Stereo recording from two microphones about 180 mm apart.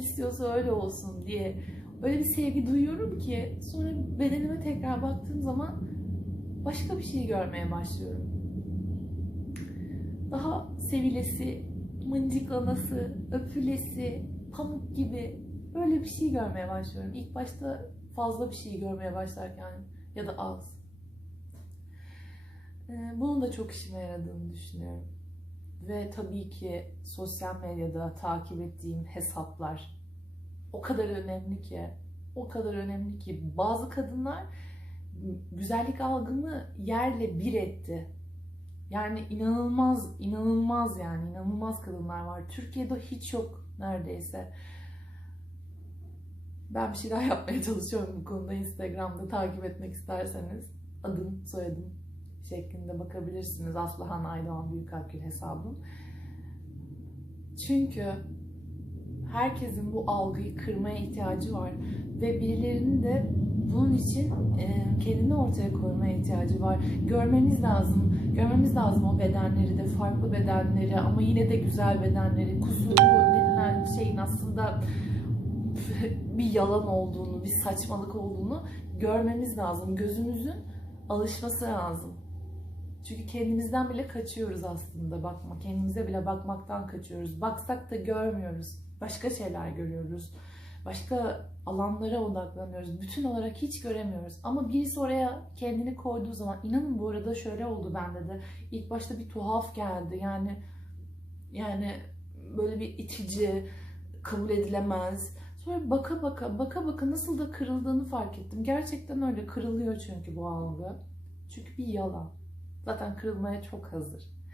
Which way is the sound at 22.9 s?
5° left (ahead or behind).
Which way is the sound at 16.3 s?
5° left (ahead or behind).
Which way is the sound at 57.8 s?
5° left (ahead or behind).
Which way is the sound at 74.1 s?
5° left (ahead or behind).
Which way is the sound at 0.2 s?
5° left (ahead or behind).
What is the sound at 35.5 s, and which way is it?
Female singing, 5° left (ahead or behind).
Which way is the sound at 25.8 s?
5° left (ahead or behind).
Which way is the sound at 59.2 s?
5° left (ahead or behind).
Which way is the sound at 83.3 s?
5° left (ahead or behind).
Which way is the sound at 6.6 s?
5° left (ahead or behind).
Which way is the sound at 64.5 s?
5° left (ahead or behind).